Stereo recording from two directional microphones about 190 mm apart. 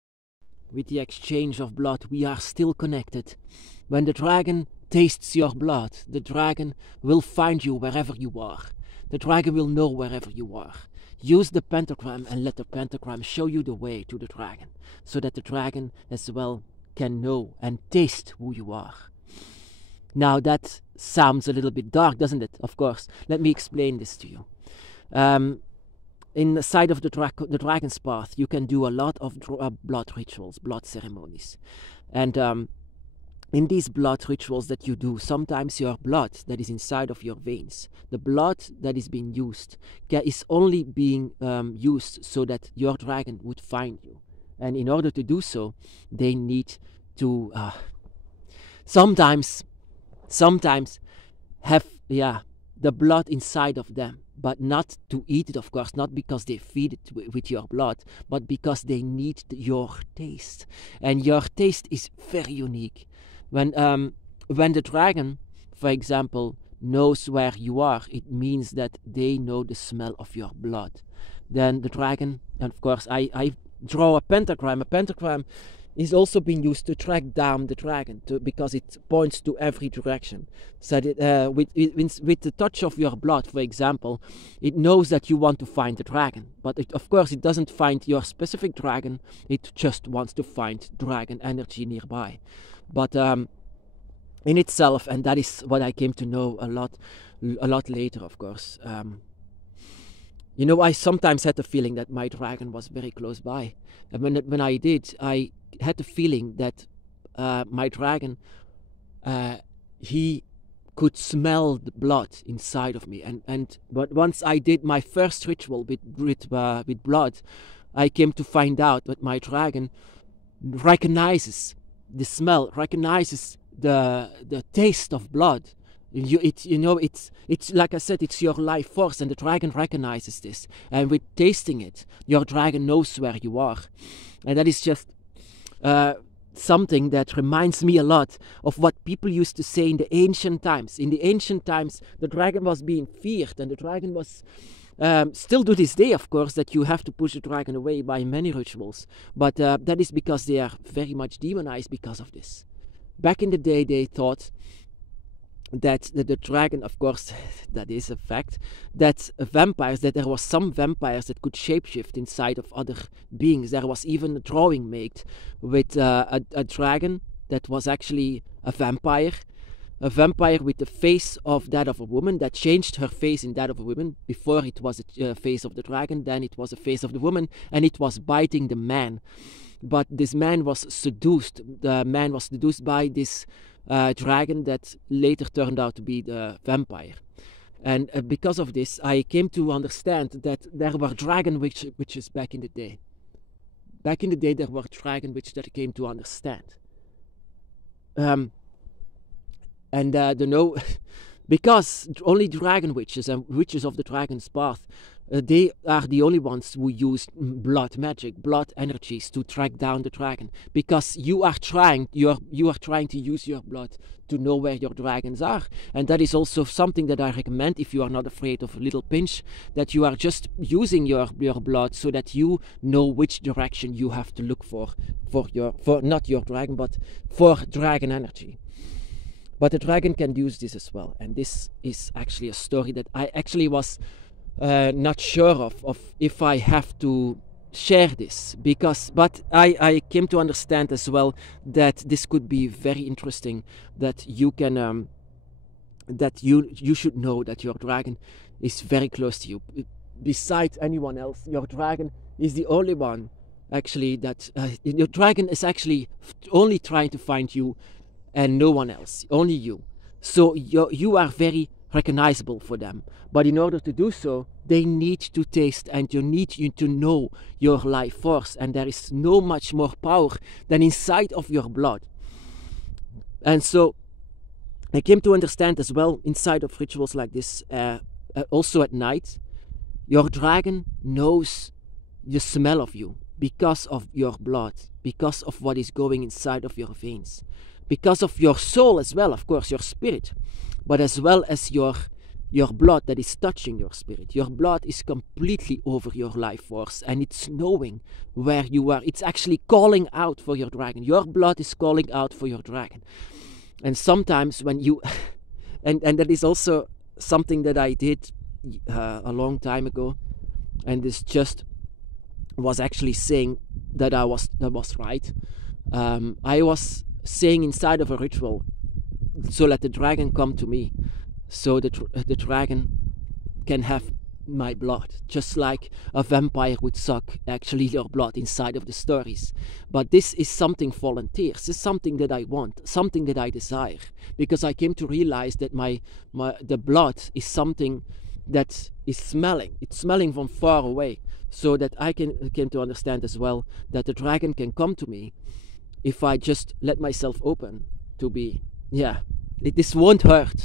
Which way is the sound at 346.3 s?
25° left (ahead or behind).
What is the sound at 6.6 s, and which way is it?
Speech, 20° left (ahead or behind).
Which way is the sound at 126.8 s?
20° left (ahead or behind).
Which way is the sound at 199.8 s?
30° left (ahead or behind).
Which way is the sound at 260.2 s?
20° left (ahead or behind).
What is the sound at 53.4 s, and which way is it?
Speech, 30° left (ahead or behind).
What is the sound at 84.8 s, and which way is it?
Speech, 15° left (ahead or behind).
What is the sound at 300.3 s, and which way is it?
Speech, 20° left (ahead or behind).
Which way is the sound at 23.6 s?
15° left (ahead or behind).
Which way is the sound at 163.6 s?
20° left (ahead or behind).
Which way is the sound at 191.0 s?
30° left (ahead or behind).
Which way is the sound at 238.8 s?
25° left (ahead or behind).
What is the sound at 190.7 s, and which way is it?
Speech, 45° left (ahead or behind).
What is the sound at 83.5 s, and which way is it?
Speech, 35° left (ahead or behind).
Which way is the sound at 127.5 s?
35° left (ahead or behind).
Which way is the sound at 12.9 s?
20° left (ahead or behind).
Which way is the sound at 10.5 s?
30° left (ahead or behind).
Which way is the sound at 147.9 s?
35° left (ahead or behind).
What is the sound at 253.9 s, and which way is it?
Speech, 45° left (ahead or behind).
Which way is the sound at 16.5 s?
20° left (ahead or behind).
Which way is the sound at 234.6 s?
30° left (ahead or behind).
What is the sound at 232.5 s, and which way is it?
Speech, 25° left (ahead or behind).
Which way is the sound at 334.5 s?
25° left (ahead or behind).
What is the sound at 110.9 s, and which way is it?
Speech, 20° left (ahead or behind).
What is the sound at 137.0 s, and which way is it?
Speech, 15° left (ahead or behind).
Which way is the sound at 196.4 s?
30° left (ahead or behind).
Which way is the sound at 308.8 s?
30° left (ahead or behind).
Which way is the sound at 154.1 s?
20° left (ahead or behind).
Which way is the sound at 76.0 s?
50° left (ahead or behind).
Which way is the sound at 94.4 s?
30° left (ahead or behind).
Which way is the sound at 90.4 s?
30° left (ahead or behind).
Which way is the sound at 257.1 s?
30° left (ahead or behind).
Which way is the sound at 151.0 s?
40° left (ahead or behind).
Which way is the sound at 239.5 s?
45° left (ahead or behind).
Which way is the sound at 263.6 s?
10° left (ahead or behind).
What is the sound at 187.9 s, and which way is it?
Speech, 35° left (ahead or behind).